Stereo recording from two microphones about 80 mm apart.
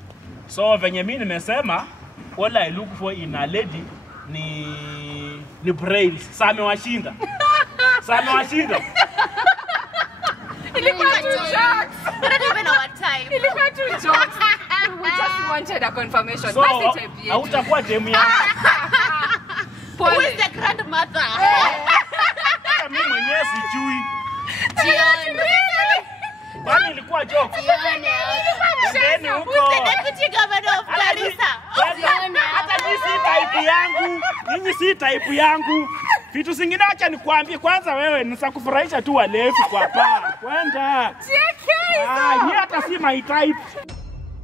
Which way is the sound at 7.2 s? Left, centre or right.
Centre.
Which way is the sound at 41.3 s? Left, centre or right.
Right.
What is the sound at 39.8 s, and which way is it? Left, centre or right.
Speech, right.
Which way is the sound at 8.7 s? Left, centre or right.
Centre.